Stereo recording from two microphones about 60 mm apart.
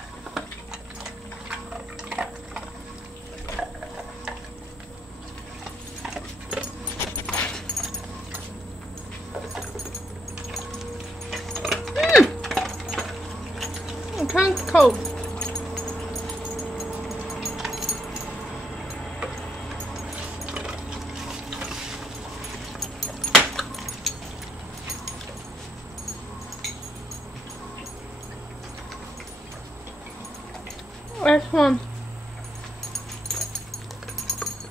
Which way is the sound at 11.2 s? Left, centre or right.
Centre.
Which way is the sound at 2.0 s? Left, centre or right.
Centre.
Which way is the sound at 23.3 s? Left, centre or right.
Centre.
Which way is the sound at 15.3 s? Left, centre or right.
Centre.